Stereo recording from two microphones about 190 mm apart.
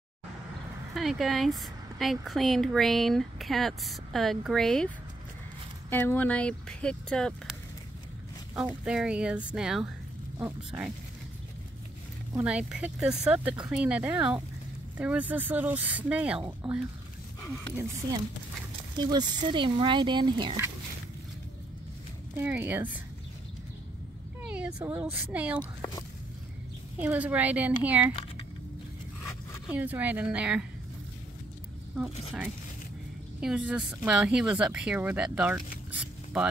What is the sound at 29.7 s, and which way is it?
A woman's voice, 10° right (ahead or behind).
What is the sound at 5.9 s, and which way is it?
A woman's voice, 10° left (ahead or behind).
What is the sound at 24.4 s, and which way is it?
Speech, 10° right (ahead or behind).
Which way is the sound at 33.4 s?
5° right (ahead or behind).